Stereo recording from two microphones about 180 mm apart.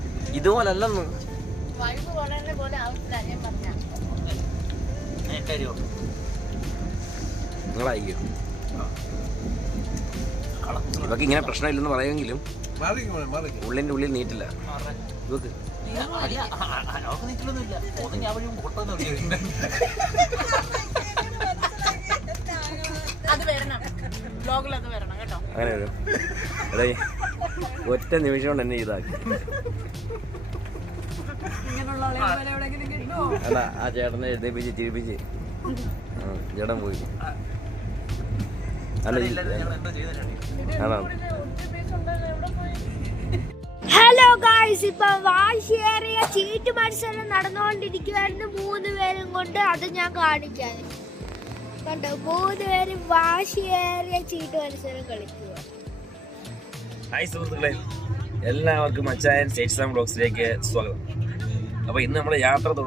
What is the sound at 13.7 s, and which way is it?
Speech, 10° right (ahead or behind).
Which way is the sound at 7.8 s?
Centre (ahead or behind).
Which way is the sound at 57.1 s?
Centre (ahead or behind).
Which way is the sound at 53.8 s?
10° left (ahead or behind).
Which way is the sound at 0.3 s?
5° right (ahead or behind).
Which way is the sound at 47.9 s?
10° left (ahead or behind).